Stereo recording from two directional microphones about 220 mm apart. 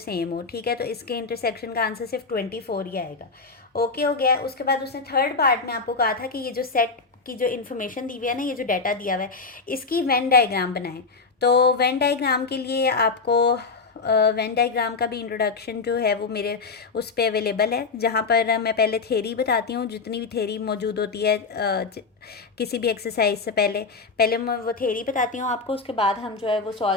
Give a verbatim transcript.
Same हो, ठीक है। तो इसके इंटरसेक्शन का आंसर सिर्फ ट्वेंटी फोर ही आएगा। ओके हो गया। उसके बाद उसने थर्ड पार्ट में आपको कहा था कि ये जो सेट की जो इन्फॉर्मेशन दी हुई है ना, ये जो डाटा दिया हुआ है, इसकी वेन डायग्राम बनाएं। तो वेन डायग्राम के लिए आपको वेन डायग्राम का भी इंट्रोडक्शन जो है वो मेरे उस पर अवेलेबल है, जहाँ पर मैं पहले थ्योरी बताती हूँ, जितनी भी थ्योरी मौजूद होती है uh, किसी भी एक्सरसाइज से पहले पहले मैं वो थ्योरी बताती हूँ आपको, उसके बाद हम जो है वो सॉल्व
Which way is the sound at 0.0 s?
45° left (ahead or behind).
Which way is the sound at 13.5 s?
50° left (ahead or behind).